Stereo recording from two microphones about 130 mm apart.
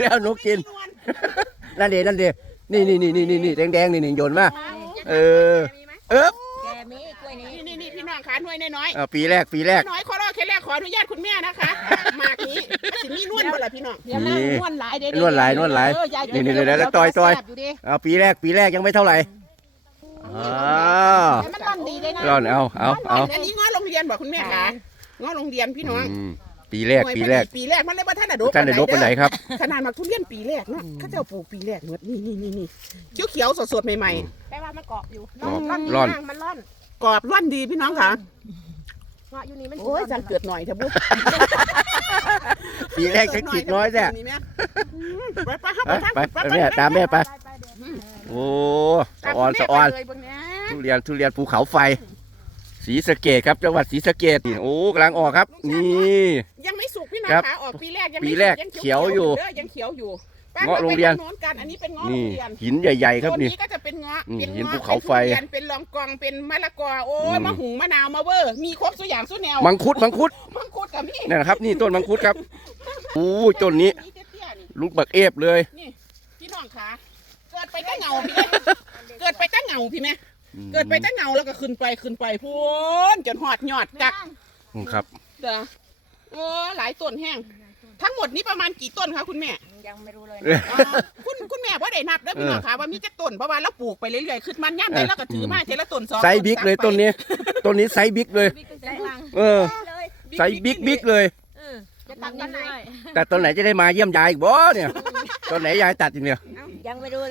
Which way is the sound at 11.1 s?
10° left (ahead or behind).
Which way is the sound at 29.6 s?
25° left (ahead or behind).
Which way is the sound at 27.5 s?
30° left (ahead or behind).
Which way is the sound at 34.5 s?
10° left (ahead or behind).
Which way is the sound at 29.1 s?
5° left (ahead or behind).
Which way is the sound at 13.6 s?
20° left (ahead or behind).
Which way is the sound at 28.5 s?
15° left (ahead or behind).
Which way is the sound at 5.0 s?
10° right (ahead or behind).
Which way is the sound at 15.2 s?
15° left (ahead or behind).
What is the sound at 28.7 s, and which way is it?
Speech, 25° left (ahead or behind).